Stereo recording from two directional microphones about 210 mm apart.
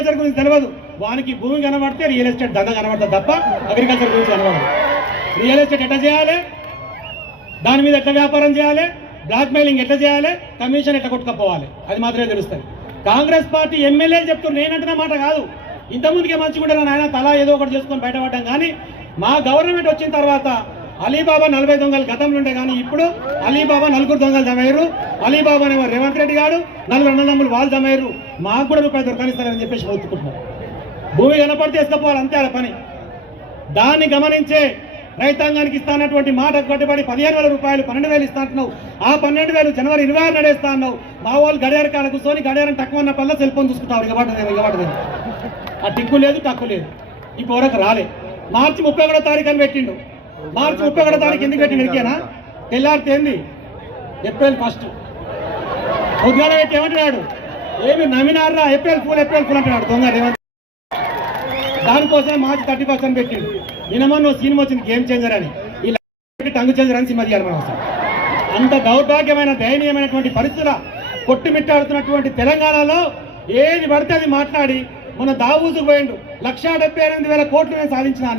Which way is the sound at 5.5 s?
60° left (ahead or behind).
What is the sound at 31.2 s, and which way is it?
A man's voice, 55° left (ahead or behind).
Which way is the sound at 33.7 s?
55° left (ahead or behind).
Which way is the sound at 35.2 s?
55° left (ahead or behind).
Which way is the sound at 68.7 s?
55° left (ahead or behind).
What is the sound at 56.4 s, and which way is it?
A man's voice, 55° left (ahead or behind).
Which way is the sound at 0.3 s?
60° left (ahead or behind).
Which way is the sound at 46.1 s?
55° left (ahead or behind).